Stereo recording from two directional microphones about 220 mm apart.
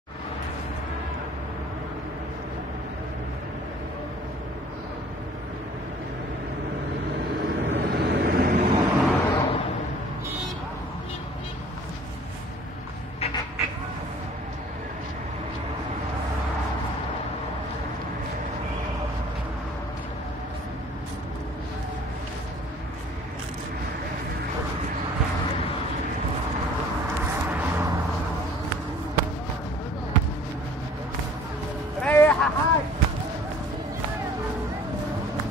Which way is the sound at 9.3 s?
25° left (ahead or behind).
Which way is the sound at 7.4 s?
45° right (ahead or behind).